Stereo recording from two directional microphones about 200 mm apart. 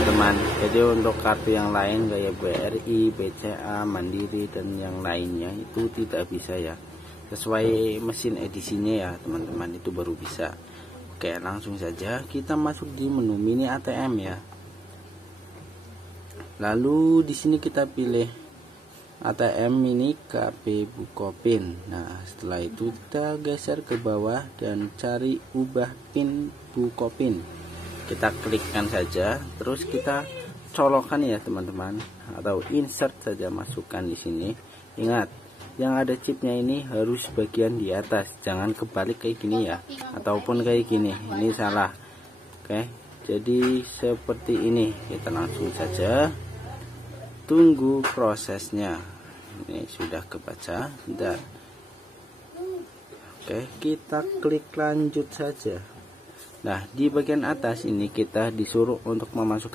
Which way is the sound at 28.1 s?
Centre (ahead or behind).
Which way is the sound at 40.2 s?
5° left (ahead or behind).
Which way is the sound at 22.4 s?
25° right (ahead or behind).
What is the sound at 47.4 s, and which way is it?
Speech, 5° left (ahead or behind).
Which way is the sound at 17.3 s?
25° right (ahead or behind).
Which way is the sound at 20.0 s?
25° right (ahead or behind).